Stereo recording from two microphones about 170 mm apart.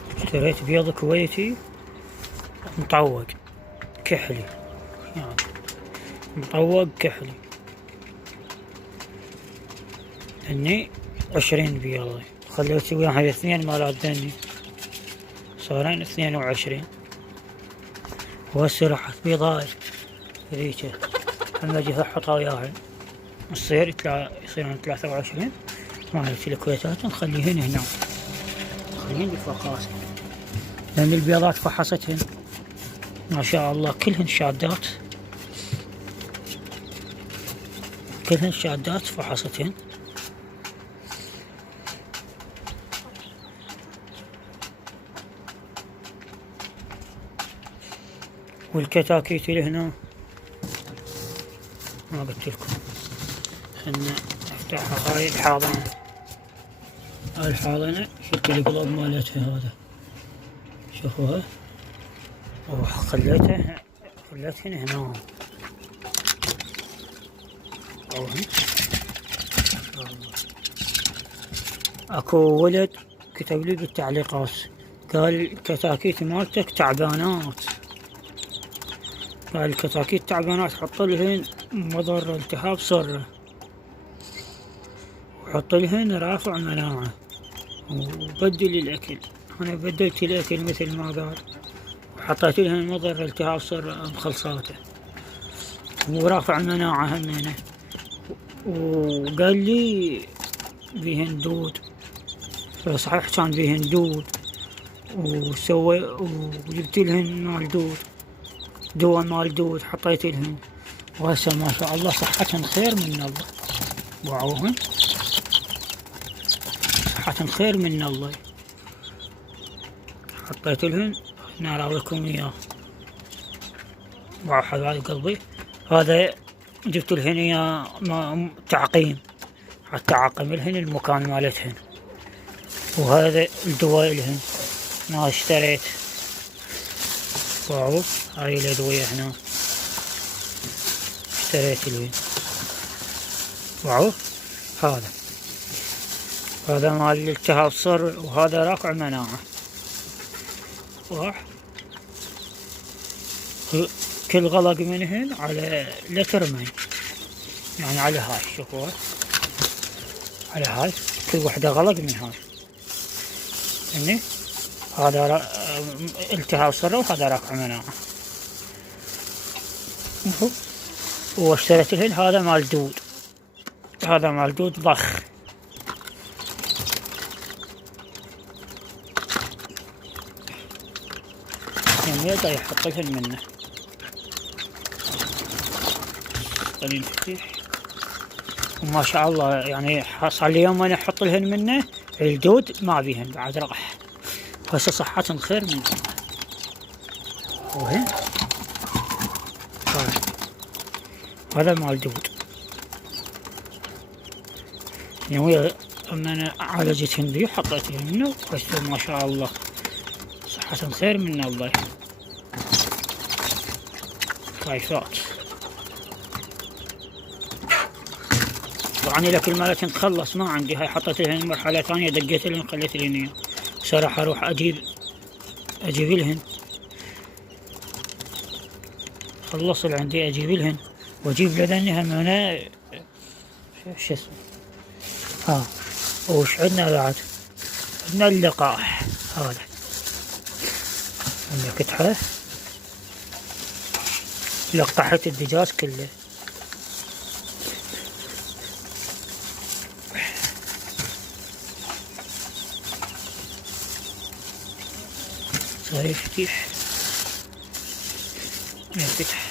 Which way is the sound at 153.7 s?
10° right (ahead or behind).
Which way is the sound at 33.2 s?
15° right (ahead or behind).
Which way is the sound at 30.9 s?
20° right (ahead or behind).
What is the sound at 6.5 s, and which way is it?
Speech, 5° right (ahead or behind).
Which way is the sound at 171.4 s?
5° right (ahead or behind).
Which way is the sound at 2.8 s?
5° right (ahead or behind).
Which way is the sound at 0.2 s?
10° right (ahead or behind).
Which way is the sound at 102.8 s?
20° right (ahead or behind).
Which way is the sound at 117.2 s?
15° right (ahead or behind).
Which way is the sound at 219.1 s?
5° right (ahead or behind).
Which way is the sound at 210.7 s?
5° right (ahead or behind).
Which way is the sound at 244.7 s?
10° right (ahead or behind).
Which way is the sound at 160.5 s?
15° right (ahead or behind).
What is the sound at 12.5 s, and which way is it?
Speech, 15° right (ahead or behind).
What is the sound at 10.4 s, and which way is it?
Speech, 10° right (ahead or behind).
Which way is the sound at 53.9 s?
30° right (ahead or behind).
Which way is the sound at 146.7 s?
5° right (ahead or behind).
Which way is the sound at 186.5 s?
Centre (ahead or behind).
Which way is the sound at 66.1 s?
5° right (ahead or behind).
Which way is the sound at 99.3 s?
15° right (ahead or behind).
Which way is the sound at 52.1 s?
10° right (ahead or behind).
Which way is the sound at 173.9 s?
5° right (ahead or behind).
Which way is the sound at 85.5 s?
15° right (ahead or behind).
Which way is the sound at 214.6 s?
10° right (ahead or behind).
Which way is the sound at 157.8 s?
5° right (ahead or behind).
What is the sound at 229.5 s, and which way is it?
Speech, 10° right (ahead or behind).